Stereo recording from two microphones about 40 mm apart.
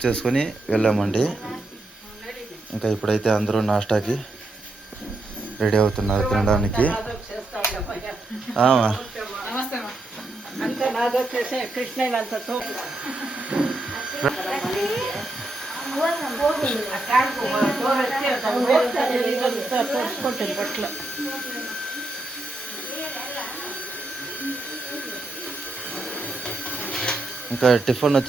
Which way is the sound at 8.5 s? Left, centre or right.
Centre.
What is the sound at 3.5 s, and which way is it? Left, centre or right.
A man's voice, centre.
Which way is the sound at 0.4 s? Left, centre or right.
Centre.